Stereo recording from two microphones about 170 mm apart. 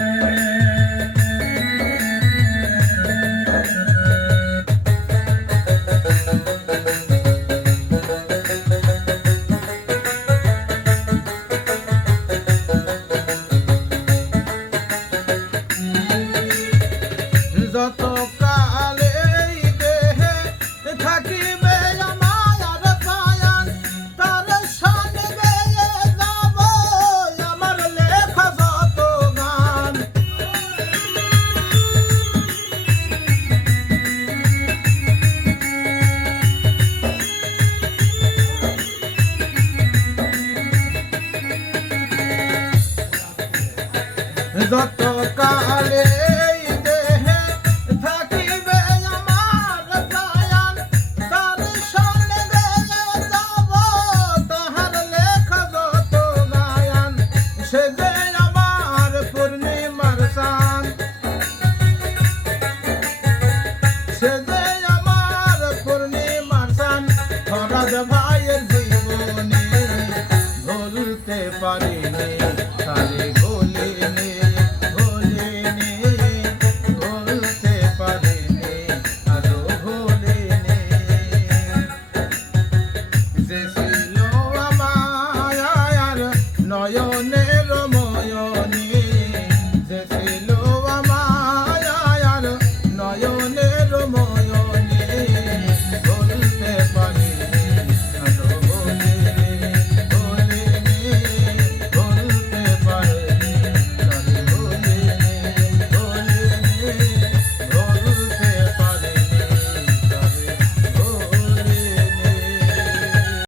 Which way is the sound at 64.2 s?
15° left (ahead or behind).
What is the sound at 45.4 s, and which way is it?
Music, 10° left (ahead or behind).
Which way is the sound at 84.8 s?
10° left (ahead or behind).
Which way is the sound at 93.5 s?
15° left (ahead or behind).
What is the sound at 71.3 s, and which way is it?
Music, 15° left (ahead or behind).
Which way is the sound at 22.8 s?
10° left (ahead or behind).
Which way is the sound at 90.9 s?
15° left (ahead or behind).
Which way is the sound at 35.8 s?
45° left (ahead or behind).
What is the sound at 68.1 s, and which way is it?
Music, 10° left (ahead or behind).